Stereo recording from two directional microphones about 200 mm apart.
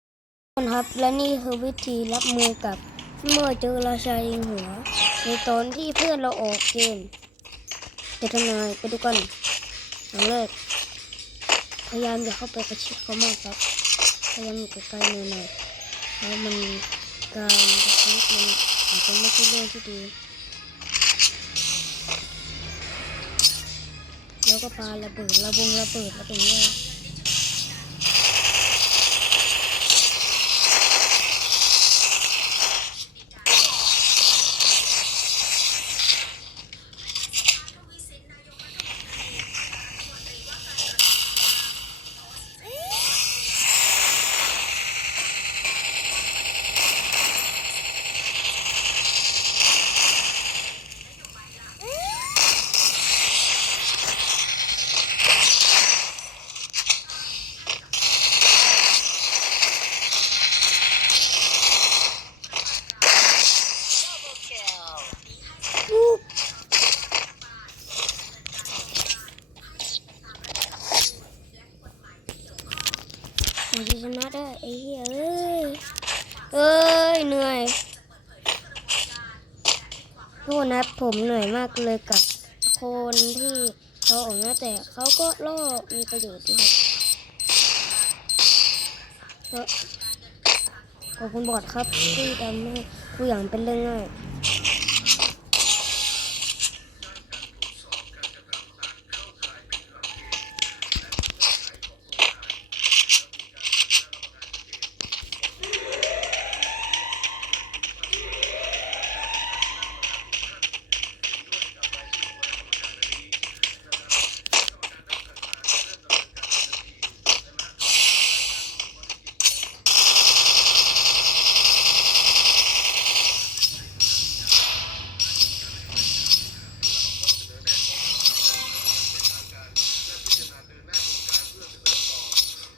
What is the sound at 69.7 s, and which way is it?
Sneeze, 45° left (ahead or behind).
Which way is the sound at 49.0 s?
50° left (ahead or behind).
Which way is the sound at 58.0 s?
50° left (ahead or behind).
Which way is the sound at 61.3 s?
15° left (ahead or behind).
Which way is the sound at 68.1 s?
15° left (ahead or behind).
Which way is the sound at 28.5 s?
50° left (ahead or behind).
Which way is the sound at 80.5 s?
5° left (ahead or behind).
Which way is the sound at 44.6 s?
50° left (ahead or behind).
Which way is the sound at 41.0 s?
35° right (ahead or behind).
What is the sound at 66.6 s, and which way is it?
Crushing, 10° left (ahead or behind).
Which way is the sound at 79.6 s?
Centre (ahead or behind).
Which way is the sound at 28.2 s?
50° left (ahead or behind).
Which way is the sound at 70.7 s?
45° left (ahead or behind).